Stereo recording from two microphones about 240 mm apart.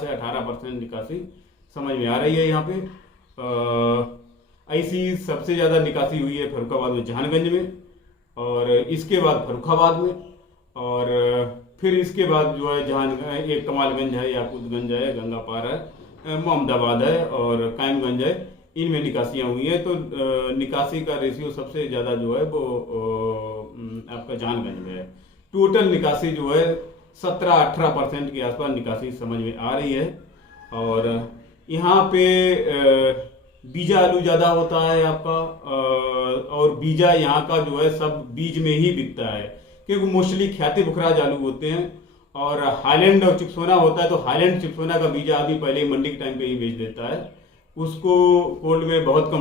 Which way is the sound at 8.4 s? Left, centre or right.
Centre.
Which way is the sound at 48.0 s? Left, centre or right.
Centre.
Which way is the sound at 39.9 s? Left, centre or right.
Centre.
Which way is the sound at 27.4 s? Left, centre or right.
Centre.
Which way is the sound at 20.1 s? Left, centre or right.
Centre.